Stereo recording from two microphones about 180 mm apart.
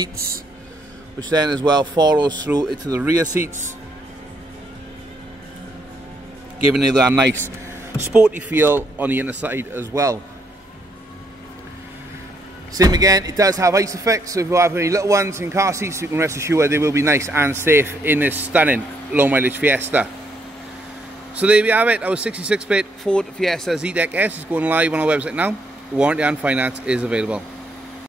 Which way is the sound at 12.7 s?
20° right (ahead or behind).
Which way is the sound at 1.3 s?
25° right (ahead or behind).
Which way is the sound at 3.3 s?
10° right (ahead or behind).